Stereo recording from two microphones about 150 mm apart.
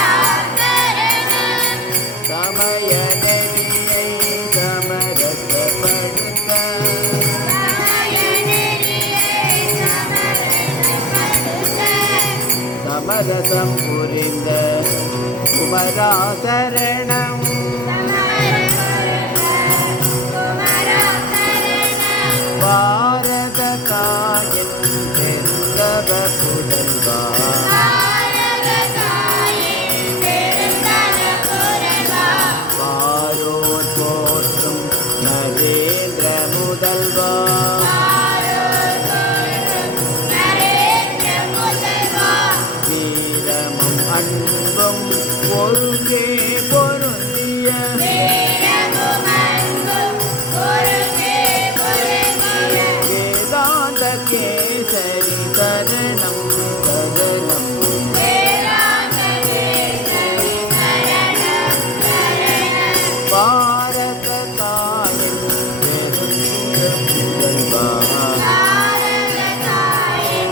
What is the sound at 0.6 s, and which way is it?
Music, centre (ahead or behind).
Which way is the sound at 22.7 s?
30° left (ahead or behind).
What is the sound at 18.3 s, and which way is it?
Music, centre (ahead or behind).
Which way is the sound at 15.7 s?
25° left (ahead or behind).